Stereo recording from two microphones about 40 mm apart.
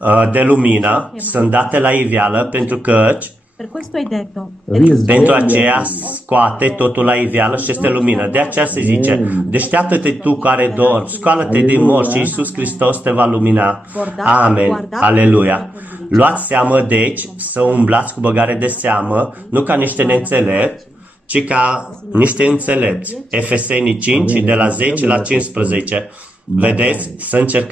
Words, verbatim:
de lumină, sunt date la iveală, pentru că pentru aceea scoate totul la iveală și este lumină. De aceea se zice, deșteaptă-te tu care dormi, scoală-te din morți și Iisus Hristos te va lumina. Amen. Aleluia. Luați seamă, deci, să umblați cu băgare de seamă, nu ca niște neînțelepți, ci ca niște înțelepți. Efeseni cinci, de la zece la cincisprezece. Vedeți? Să încercăm.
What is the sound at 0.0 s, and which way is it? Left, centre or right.
Speech, right.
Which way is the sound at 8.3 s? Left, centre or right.
Right.